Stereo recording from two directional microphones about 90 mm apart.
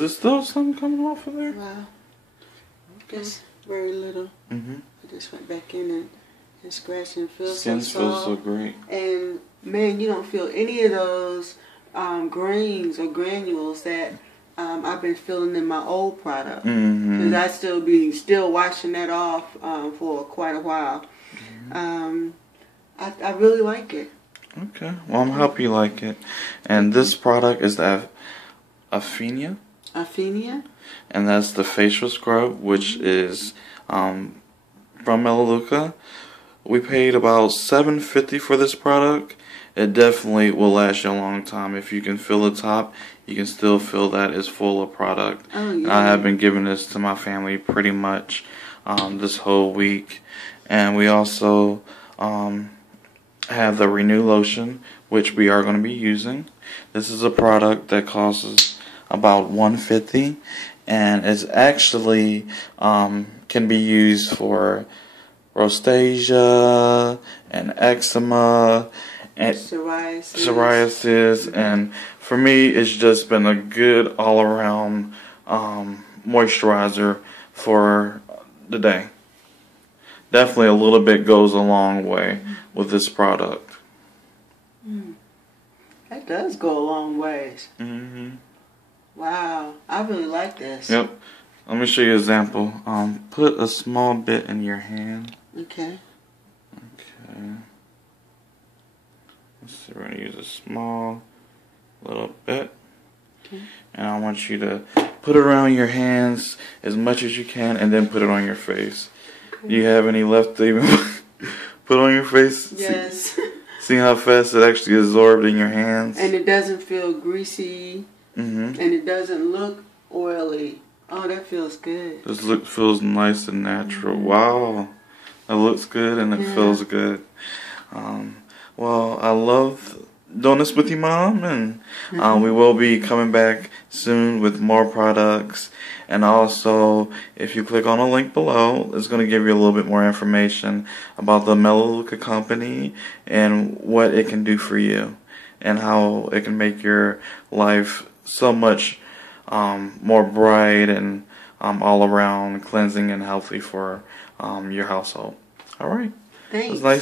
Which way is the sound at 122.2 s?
20° left (ahead or behind).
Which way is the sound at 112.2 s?
20° left (ahead or behind).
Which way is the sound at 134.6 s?
20° left (ahead or behind).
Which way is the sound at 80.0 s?
15° left (ahead or behind).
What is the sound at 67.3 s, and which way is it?
Speech, 45° left (ahead or behind).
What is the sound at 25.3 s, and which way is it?
Speech, 20° left (ahead or behind).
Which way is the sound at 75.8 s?
35° left (ahead or behind).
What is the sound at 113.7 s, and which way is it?
Speech, 20° left (ahead or behind).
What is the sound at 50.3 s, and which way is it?
Speech, centre (ahead or behind).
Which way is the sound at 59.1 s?
30° left (ahead or behind).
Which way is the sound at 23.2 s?
15° left (ahead or behind).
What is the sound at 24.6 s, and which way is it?
Speech, 25° left (ahead or behind).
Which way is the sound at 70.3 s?
15° left (ahead or behind).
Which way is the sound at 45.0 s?
15° left (ahead or behind).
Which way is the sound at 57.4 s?
5° left (ahead or behind).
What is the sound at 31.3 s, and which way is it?
Speech, 15° left (ahead or behind).